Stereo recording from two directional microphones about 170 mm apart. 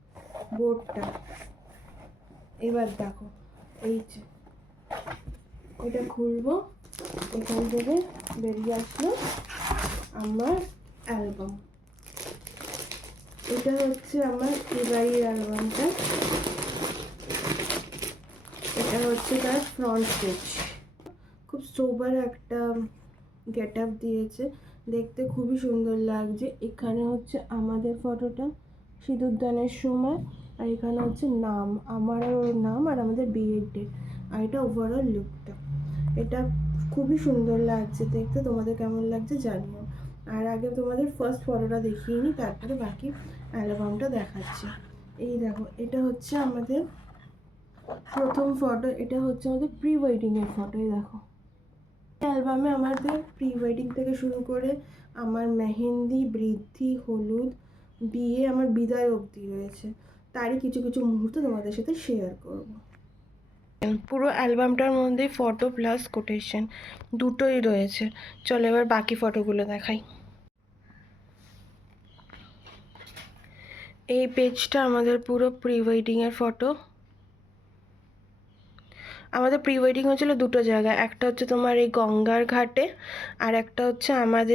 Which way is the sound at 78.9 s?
Centre (ahead or behind).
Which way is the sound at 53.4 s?
Centre (ahead or behind).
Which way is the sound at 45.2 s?
Centre (ahead or behind).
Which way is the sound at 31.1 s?
15° right (ahead or behind).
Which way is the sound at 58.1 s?
5° right (ahead or behind).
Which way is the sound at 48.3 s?
Centre (ahead or behind).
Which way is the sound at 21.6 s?
5° right (ahead or behind).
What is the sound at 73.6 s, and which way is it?
Speech, 15° right (ahead or behind).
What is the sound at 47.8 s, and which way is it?
Speech, 20° left (ahead or behind).